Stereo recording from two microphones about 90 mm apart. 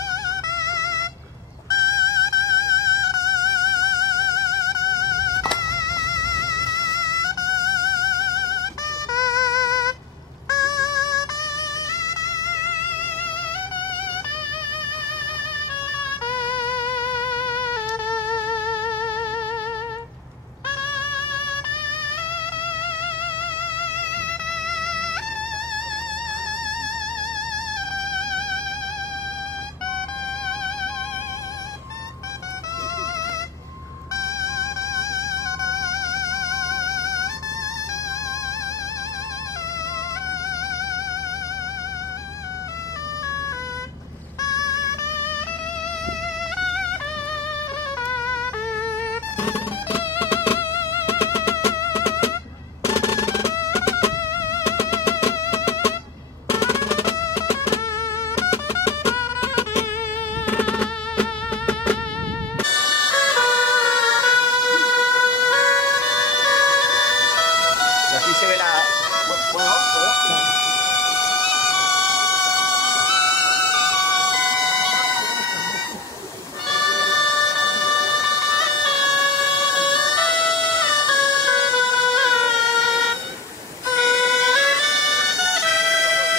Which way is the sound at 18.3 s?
70° left (ahead or behind).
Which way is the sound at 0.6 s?
40° left (ahead or behind).